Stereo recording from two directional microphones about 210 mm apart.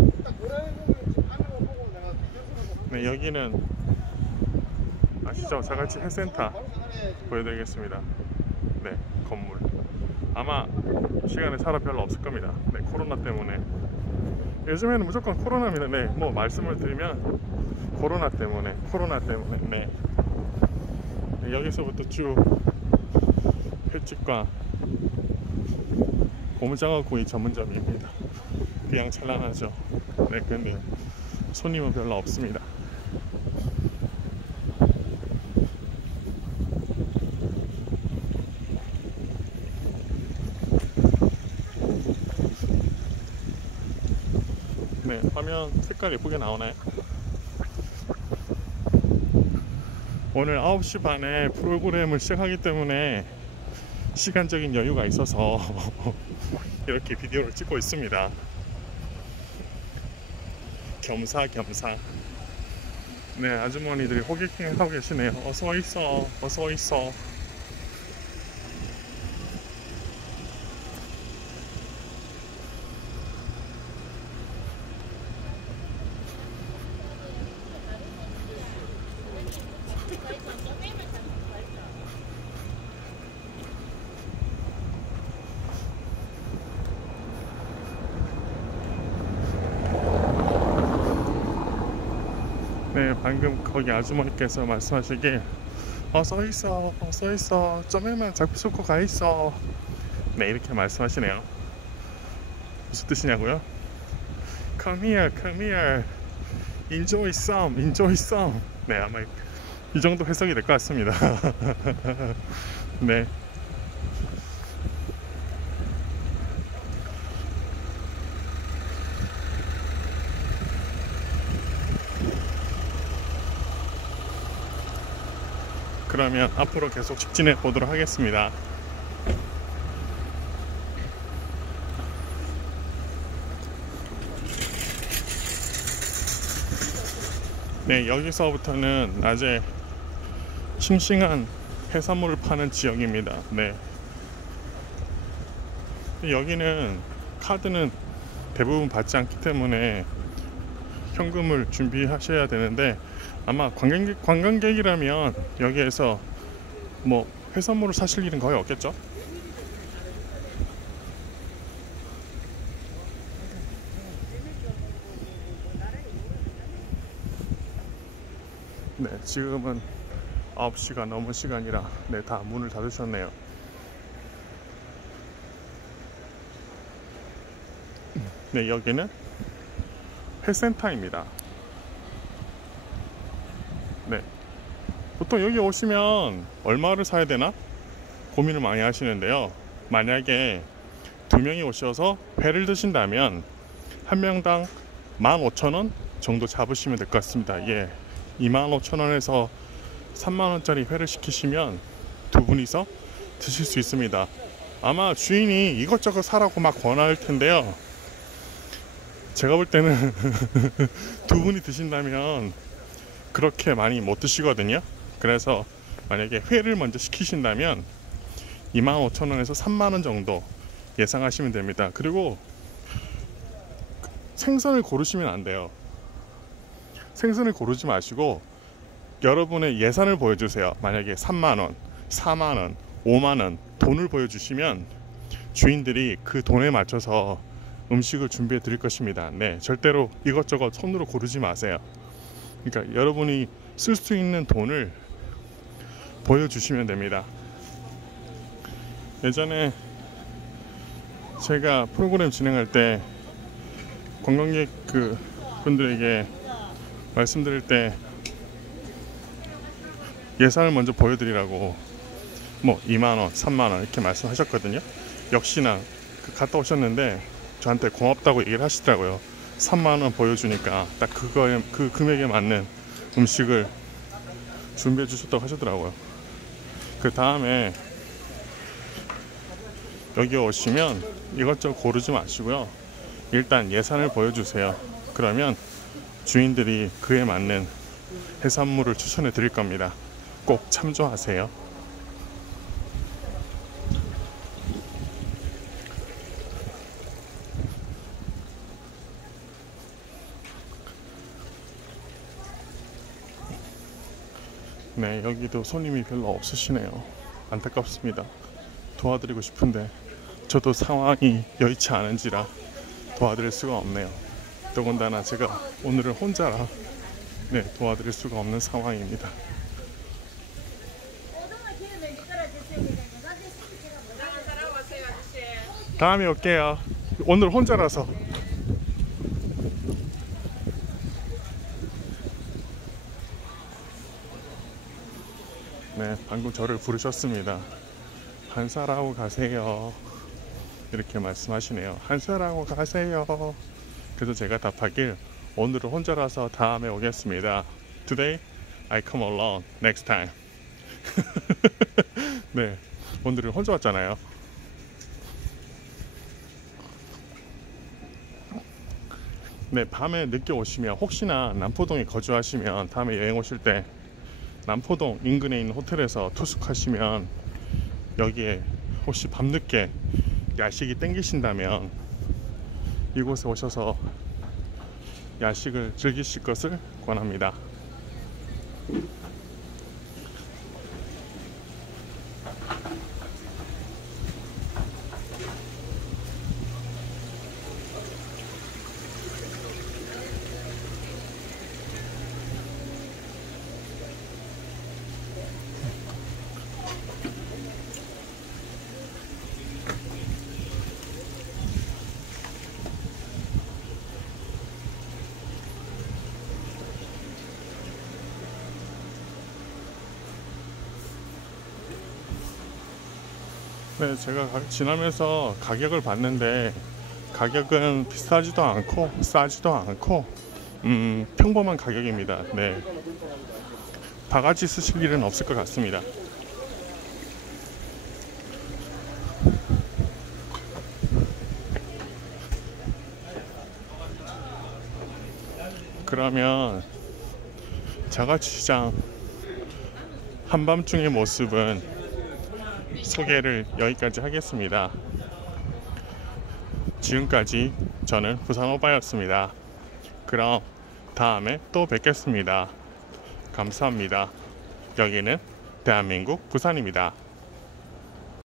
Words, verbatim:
네, 여기는 아시죠? 자갈치 해센터 보여드리겠습니다. 네, 건물 아마 시간에 사람 별로 없을 겁니다. 네, 코로나 때문에. 요즘에는 무조건 코로나입니다. 네, 뭐 말씀을 드리면 코로나 때문에 코로나 때문에 네, 네 여기서부터 쭉 횟집과 고무장어구이 전문점입니다. 그냥 찬란하죠. 네, 근데 손님은 별로 없습니다. 네, 화면 색깔 예쁘게 나오나요? 오늘 아홉 시 반에 프로그램을 시작하기 때문에 시간적인 여유가 있어서 이렇게 비디오를 찍고 있습니다. 겸사겸사. 네, 아주머니들이 호객행위 하고 계시네요. 어서 있어, 어서 있어. 네, 방금 거기 아주머니께서 말씀하시길 어서 있어, 어서 있어, 좀에만 잡수고 가 있어. 네, 이렇게 말씀하시네요. 무슨 뜻이냐고요? Come here, come here, enjoy some, enjoy some. 네, 아마 이 정도 해석이 될 것 같습니다. 네. 그러면 앞으로 계속 직진해 보도록 하겠습니다. 네, 여기서부터는 낮에 싱싱한 해산물을 파는 지역입니다. 네, 여기는 카드는 대부분 받지 않기 때문에 현금을 준비하셔야 되는데, 아마 관광객, 관광객이라면 여기에서 뭐 해산물을 사실 일은 거의 없겠죠? 네, 지금은 아홉 시가 넘은 시간이라 네, 다 문을 닫으셨네요. 네, 여기는 회센터입니다. 네, 보통 여기 오시면 얼마를 사야 되나 고민을 많이 하시는데요. 만약에 두 명이 오셔서 회를 드신다면 한 명당 만 오천 원 정도 잡으시면 될 것 같습니다. 예, 이만 오천 원에서 삼만 원짜리 회를 시키시면 두 분이서 드실 수 있습니다. 아마 주인이 이것저것 사라고 막 권할 텐데요, 제가 볼 때는 두 분이 드신다면 그렇게 많이 못 드시거든요. 그래서 만약에 회를 먼저 시키신다면 이만 오천 원에서 삼만 원 정도 예상하시면 됩니다. 그리고 생선을 고르시면 안 돼요. 생선을 고르지 마시고 여러분의 예산을 보여주세요. 만약에 삼만 원, 사만 원, 오만 원 돈을 보여주시면 주인들이 그 돈에 맞춰서 음식을 준비해 드릴 것입니다. 네, 절대로 이것저것 손으로 고르지 마세요. 그러니까 여러분이 쓸 수 있는 돈을 보여주시면 됩니다. 예전에 제가 프로그램 진행할 때 관광객 그 분들에게 말씀드릴 때 예산을 먼저 보여드리라고 뭐 이만 원, 삼만 원 이렇게 말씀하셨거든요. 역시나 그 갔다 오셨는데 저한테 고맙다고 얘기를 하시더라고요. 삼만 원 보여주니까 딱 그거에 그 금액에 맞는 음식을 준비해 주셨다고 하시더라고요. 그 다음에 여기 오시면 이것저것 고르지 마시고요. 일단 예산을 보여주세요. 그러면 주인들이 그에 맞는 해산물을 추천해 드릴 겁니다. 꼭 참조하세요. 네, 여기도 손님이 별로 없으시네요. 안타깝습니다. 도와드리고 싶은데 저도 상황이 여의치 않은지라 도와드릴 수가 없네요. 더군다나 제가 오늘은 혼자라 네, 도와드릴 수가 없는 상황입니다. 다음에 올게요. 오늘 혼자라서. 네, 방금 저를 부르셨습니다. 한사라고 가세요. 이렇게 말씀하시네요. 한사라고 가세요. 그래서 제가 답하길 오늘은 혼자라서 다음에 오겠습니다. Today I come alone. Next time. 네, 오늘은 혼자 왔잖아요. 네, 밤에 늦게 오시면 혹시나 남포동에 거주하시면 다음에 여행 오실 때 남포동 인근에 있는 호텔에서 투숙하시면 여기에 혹시 밤늦게 야식이 땡기신다면 이곳에 오셔서 야식을 즐기실 것을 권합니다. 네, 제가 지나면서 가격을 봤는데 가격은 비싸지도 않고 싸지도 않고 음, 평범한 가격입니다. 네, 바가지 쓰실 일은 없을 것 같습니다. 그러면 자가시장 한밤중의 모습은 소개를 여기까지 하겠습니다. 지금까지 저는 부산오빠였습니다. 그럼 다음에 또 뵙겠습니다. 감사합니다. 여기는 대한민국 부산입니다.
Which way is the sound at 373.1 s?
20° right (ahead or behind).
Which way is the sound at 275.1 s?
25° right (ahead or behind).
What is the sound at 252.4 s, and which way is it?
Speech, 30° right (ahead or behind).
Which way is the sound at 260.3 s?
45° right (ahead or behind).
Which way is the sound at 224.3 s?
20° right (ahead or behind).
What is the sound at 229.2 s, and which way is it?
Speech, 30° right (ahead or behind).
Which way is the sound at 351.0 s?
25° right (ahead or behind).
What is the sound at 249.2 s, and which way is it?
Speech, 30° right (ahead or behind).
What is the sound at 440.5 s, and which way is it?
Speech, 35° right (ahead or behind).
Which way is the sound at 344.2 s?
25° right (ahead or behind).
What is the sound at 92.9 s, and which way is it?
Speech, 50° right (ahead or behind).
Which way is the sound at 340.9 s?
30° right (ahead or behind).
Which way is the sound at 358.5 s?
20° right (ahead or behind).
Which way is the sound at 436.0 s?
30° right (ahead or behind).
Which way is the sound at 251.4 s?
25° right (ahead or behind).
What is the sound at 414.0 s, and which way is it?
Speech, 25° right (ahead or behind).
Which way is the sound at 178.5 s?
25° right (ahead or behind).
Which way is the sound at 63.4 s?
50° right (ahead or behind).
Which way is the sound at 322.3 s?
55° left (ahead or behind).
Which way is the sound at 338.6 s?
25° right (ahead or behind).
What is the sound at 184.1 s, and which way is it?
Speech, 10° right (ahead or behind).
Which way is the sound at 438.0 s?
35° right (ahead or behind).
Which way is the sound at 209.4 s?
35° right (ahead or behind).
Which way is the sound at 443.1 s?
40° right (ahead or behind).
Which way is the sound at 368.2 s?
25° right (ahead or behind).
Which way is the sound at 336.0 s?
20° right (ahead or behind).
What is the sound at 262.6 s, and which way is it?
Speech, 40° right (ahead or behind).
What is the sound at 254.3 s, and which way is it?
Speech, 35° right (ahead or behind).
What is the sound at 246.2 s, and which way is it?
Speech, 40° right (ahead or behind).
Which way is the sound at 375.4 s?
25° right (ahead or behind).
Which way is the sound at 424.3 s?
40° right (ahead or behind).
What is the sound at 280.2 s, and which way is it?
Speech, 30° right (ahead or behind).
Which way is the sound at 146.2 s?
35° right (ahead or behind).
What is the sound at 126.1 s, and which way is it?
Speech, 45° right (ahead or behind).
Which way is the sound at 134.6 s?
40° right (ahead or behind).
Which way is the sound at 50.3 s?
45° right (ahead or behind).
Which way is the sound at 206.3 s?
35° right (ahead or behind).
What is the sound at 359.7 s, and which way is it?
Speech, 25° right (ahead or behind).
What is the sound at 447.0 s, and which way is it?
A man's voice, 30° right (ahead or behind).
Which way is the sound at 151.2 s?
45° right (ahead or behind).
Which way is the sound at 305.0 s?
25° right (ahead or behind).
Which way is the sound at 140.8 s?
35° right (ahead or behind).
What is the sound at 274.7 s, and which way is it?
Speech, 20° right (ahead or behind).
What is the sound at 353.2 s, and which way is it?
Speech, 25° right (ahead or behind).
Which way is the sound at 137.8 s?
40° right (ahead or behind).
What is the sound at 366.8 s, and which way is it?
Speech, 15° right (ahead or behind).